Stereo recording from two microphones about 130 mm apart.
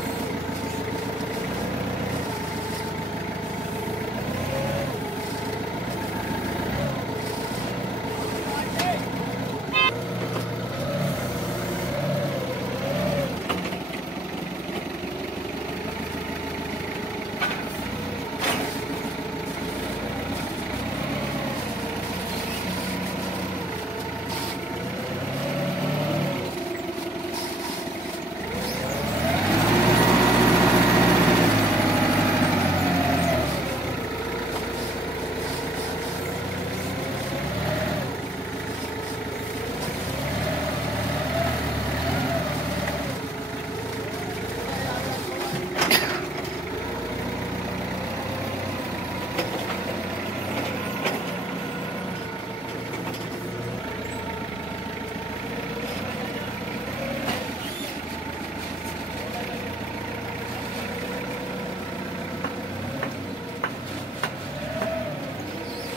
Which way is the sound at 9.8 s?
60° left (ahead or behind).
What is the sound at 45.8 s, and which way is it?
Vehicle, 30° left (ahead or behind).